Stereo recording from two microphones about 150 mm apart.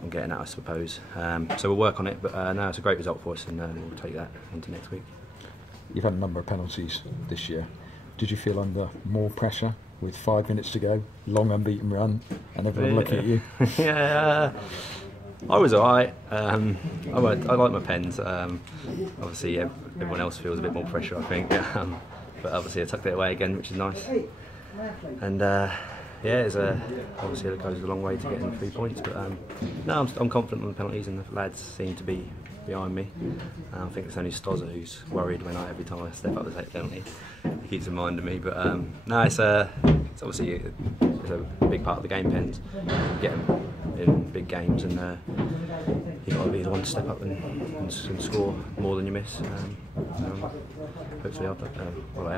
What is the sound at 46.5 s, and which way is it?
Speech, 5° left (ahead or behind).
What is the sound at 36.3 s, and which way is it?
Speech, 5° left (ahead or behind).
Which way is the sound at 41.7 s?
5° left (ahead or behind).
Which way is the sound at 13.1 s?
10° left (ahead or behind).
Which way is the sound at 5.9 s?
45° left (ahead or behind).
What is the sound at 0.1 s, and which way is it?
Speech, centre (ahead or behind).